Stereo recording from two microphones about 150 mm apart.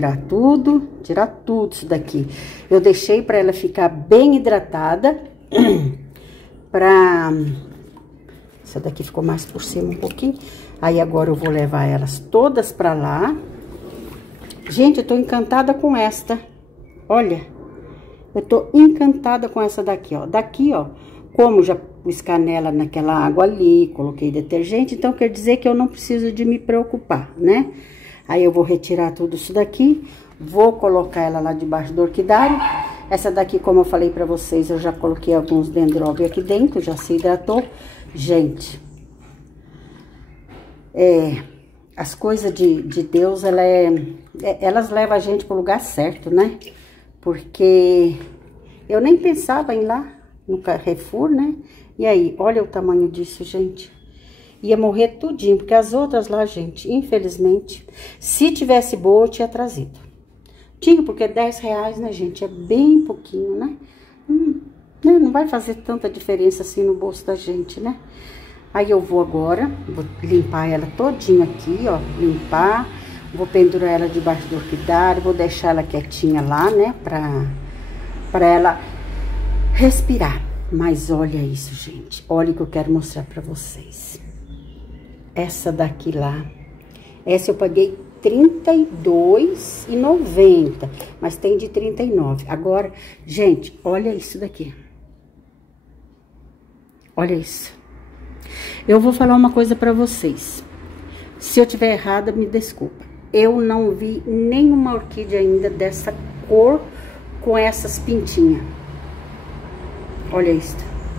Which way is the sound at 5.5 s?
20° left (ahead or behind).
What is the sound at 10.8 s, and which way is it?
Speech, 20° left (ahead or behind).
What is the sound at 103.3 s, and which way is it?
A woman's voice, 20° left (ahead or behind).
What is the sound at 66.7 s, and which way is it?
Speech, 10° left (ahead or behind).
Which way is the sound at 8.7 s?
25° left (ahead or behind).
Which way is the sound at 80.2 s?
15° left (ahead or behind).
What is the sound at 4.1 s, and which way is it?
A woman's voice, 30° left (ahead or behind).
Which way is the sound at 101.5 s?
30° left (ahead or behind).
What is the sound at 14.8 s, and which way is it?
A woman's voice, 20° left (ahead or behind).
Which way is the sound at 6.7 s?
15° left (ahead or behind).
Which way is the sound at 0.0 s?
10° left (ahead or behind).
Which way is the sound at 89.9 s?
15° left (ahead or behind).